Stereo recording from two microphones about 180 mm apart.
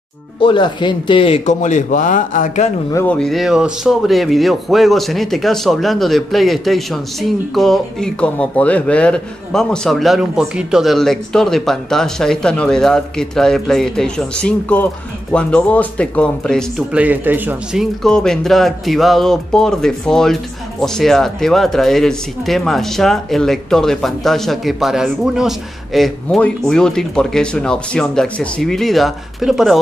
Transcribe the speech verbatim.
Hola gente, ¿cómo les va? Acá en un nuevo video sobre videojuegos, en este caso hablando de PlayStation cinco, y como podés ver vamos a hablar un poquito del lector de pantalla, esta novedad que trae PlayStation cinco. Cuando vos te compres tu PlayStation cinco vendrá activado por default, o sea, te va a traer el sistema ya el lector de pantalla, que para algunos es muy útil porque es una opción de accesibilidad, pero para otros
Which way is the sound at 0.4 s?
25° left (ahead or behind).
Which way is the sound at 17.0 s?
10° right (ahead or behind).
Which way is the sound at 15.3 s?
5° left (ahead or behind).